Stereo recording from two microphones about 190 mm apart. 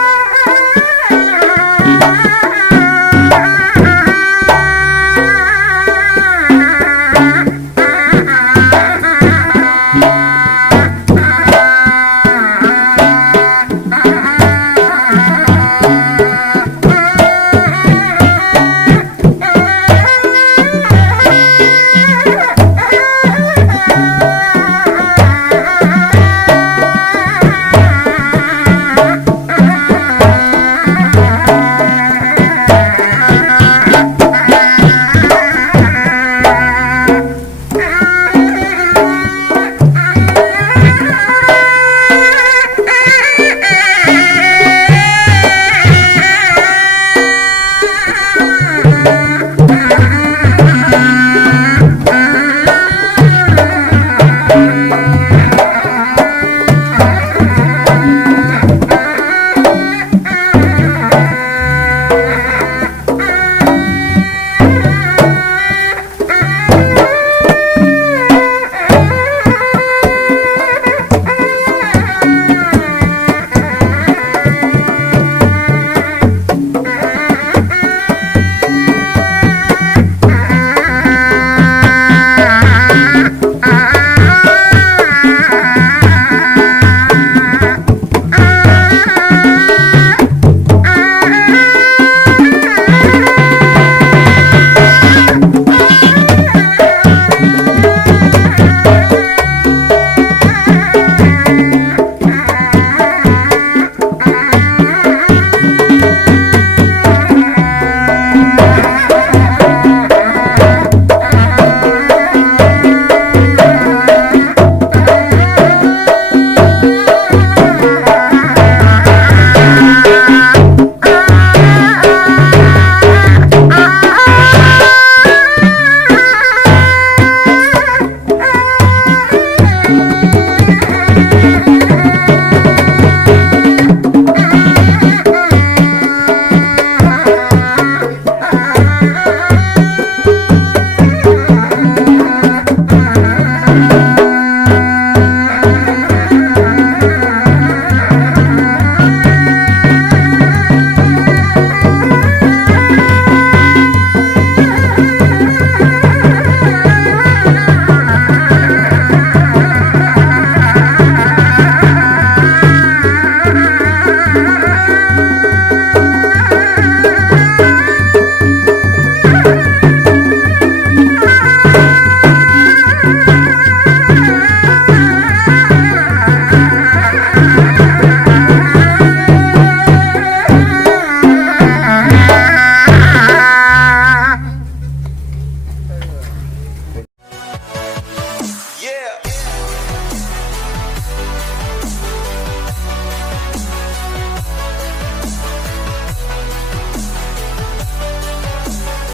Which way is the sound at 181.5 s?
Centre (ahead or behind).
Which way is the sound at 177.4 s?
15° right (ahead or behind).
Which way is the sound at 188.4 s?
Centre (ahead or behind).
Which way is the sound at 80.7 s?
5° right (ahead or behind).